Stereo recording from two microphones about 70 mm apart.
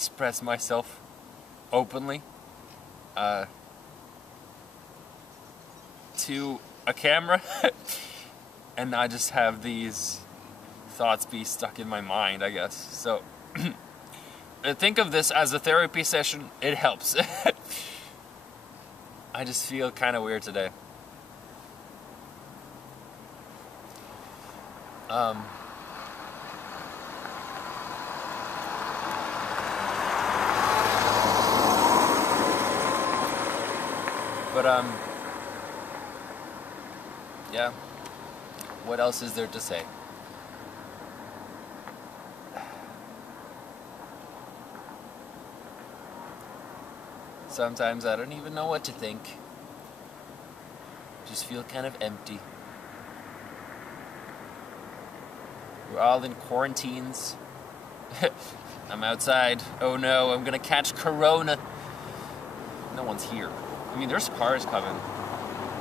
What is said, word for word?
express myself openly uh, to a camera and not just have these thoughts be stuck in my mind, I guess. So think of this as a therapy session. It helps. I just feel kind of weird today. Um, but, um, yeah, what else is there to say? Sometimes I don't even know what to think. Just feel kind of empty. We're all in quarantines. I'm outside. Oh no, I'm gonna catch corona. No one's here. I mean, there's cars coming.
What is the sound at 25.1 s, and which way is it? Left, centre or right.
Speech, centre.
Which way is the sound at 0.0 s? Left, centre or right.
Centre.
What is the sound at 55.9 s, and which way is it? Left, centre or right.
Speech, centre.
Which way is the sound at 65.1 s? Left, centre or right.
Left.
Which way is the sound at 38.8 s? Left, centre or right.
Centre.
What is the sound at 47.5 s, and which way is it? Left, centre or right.
Speech, centre.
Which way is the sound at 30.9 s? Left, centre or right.
Right.